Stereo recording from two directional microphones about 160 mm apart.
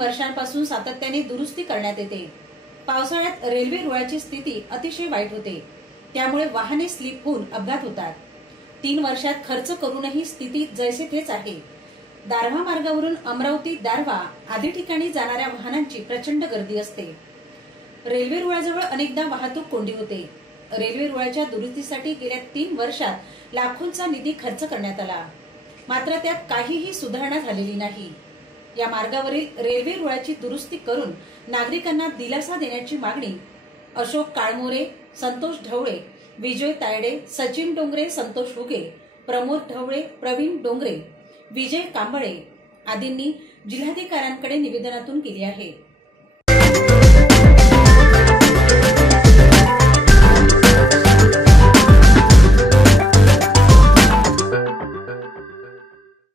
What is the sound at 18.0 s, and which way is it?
A woman's voice, 30° right (ahead or behind).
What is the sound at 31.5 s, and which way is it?
A woman's voice, 30° right (ahead or behind).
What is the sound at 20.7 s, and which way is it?
A woman's voice, 30° right (ahead or behind).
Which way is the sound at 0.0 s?
30° right (ahead or behind).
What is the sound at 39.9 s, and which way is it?
A woman's voice, 25° right (ahead or behind).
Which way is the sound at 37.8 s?
30° right (ahead or behind).